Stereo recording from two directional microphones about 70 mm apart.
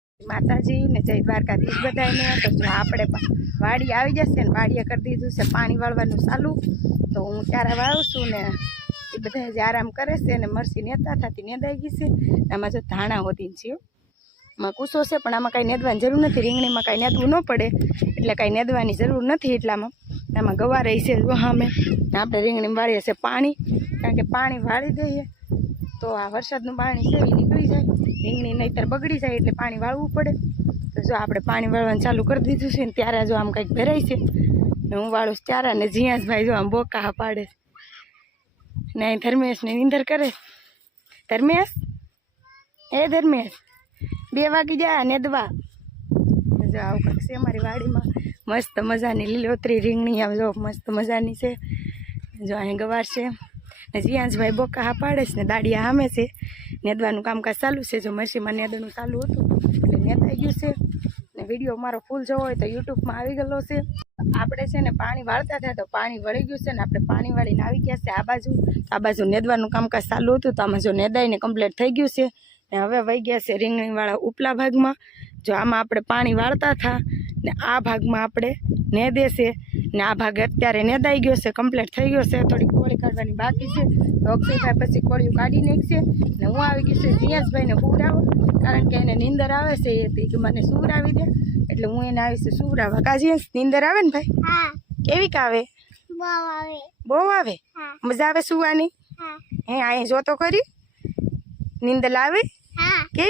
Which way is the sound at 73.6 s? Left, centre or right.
Centre.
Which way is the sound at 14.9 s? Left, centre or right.
Left.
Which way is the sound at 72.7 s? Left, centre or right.
Right.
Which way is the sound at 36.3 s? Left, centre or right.
Centre.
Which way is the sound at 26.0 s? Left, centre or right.
Left.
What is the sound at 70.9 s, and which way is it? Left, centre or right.
Speech, right.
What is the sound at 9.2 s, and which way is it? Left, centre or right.
Speech, left.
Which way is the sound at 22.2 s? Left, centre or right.
Left.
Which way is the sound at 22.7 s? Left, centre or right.
Left.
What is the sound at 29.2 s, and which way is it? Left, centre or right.
Speech, centre.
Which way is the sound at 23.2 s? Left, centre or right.
Centre.